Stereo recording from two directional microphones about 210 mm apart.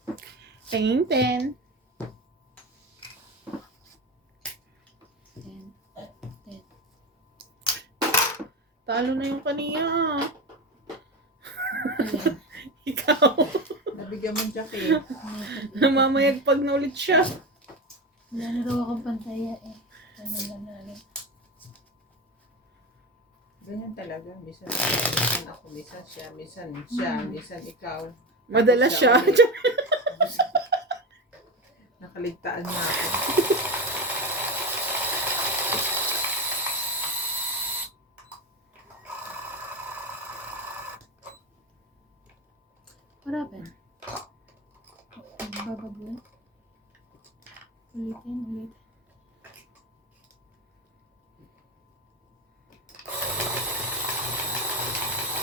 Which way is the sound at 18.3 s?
5° left (ahead or behind).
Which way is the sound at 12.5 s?
55° right (ahead or behind).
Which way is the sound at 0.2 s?
50° right (ahead or behind).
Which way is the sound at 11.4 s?
55° right (ahead or behind).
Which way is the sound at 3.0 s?
25° left (ahead or behind).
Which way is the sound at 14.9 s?
55° right (ahead or behind).